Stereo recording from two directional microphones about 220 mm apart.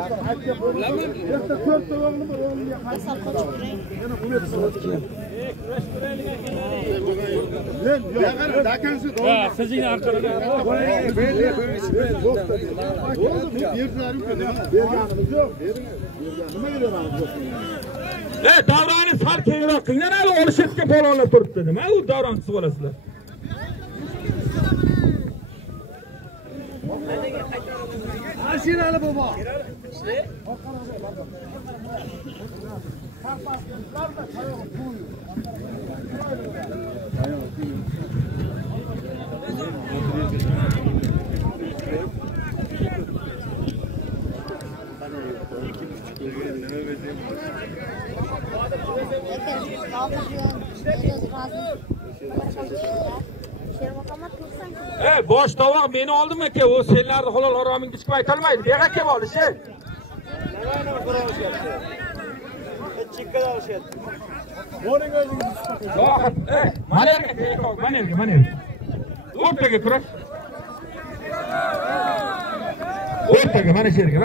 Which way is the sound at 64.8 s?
25° right (ahead or behind).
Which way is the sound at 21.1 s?
35° left (ahead or behind).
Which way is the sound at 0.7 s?
45° left (ahead or behind).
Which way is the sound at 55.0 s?
30° left (ahead or behind).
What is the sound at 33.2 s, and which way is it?
Speech, 35° right (ahead or behind).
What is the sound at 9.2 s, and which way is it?
Speech, 30° right (ahead or behind).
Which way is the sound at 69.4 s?
30° left (ahead or behind).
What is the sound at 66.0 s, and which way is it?
Speech, 50° left (ahead or behind).